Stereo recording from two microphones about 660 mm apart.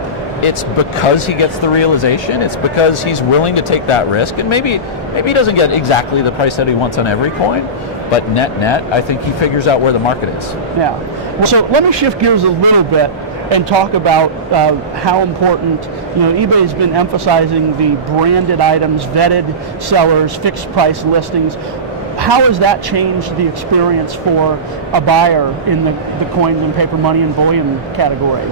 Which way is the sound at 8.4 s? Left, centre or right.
Left.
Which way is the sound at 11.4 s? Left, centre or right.
Right.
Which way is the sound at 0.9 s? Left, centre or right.
Left.